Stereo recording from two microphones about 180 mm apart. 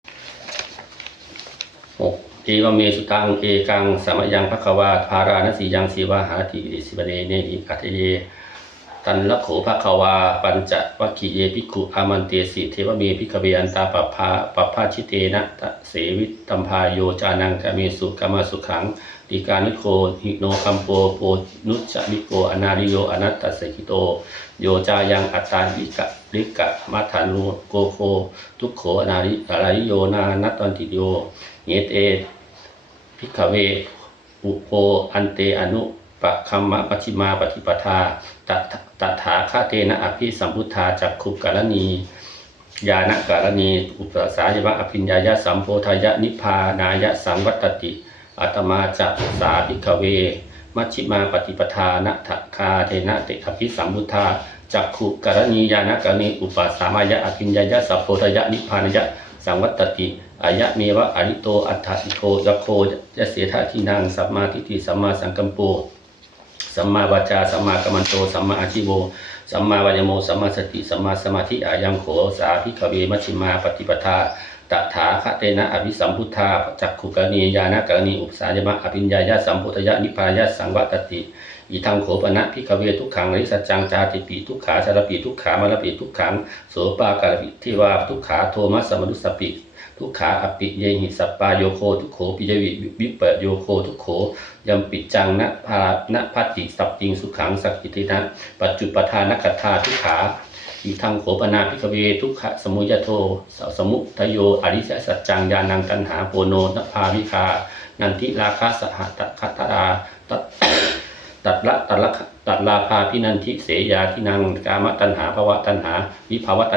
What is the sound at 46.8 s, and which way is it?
Speech, 10° right (ahead or behind).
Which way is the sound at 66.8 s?
10° right (ahead or behind).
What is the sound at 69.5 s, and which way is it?
Speech, 10° right (ahead or behind).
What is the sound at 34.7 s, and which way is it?
Speech, 10° right (ahead or behind).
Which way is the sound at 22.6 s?
10° right (ahead or behind).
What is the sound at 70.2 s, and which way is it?
Speech, 10° right (ahead or behind).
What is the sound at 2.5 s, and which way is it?
Speech, 10° right (ahead or behind).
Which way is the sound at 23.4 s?
10° right (ahead or behind).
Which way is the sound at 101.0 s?
10° right (ahead or behind).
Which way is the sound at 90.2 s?
10° right (ahead or behind).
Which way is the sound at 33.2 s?
10° right (ahead or behind).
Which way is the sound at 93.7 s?
10° right (ahead or behind).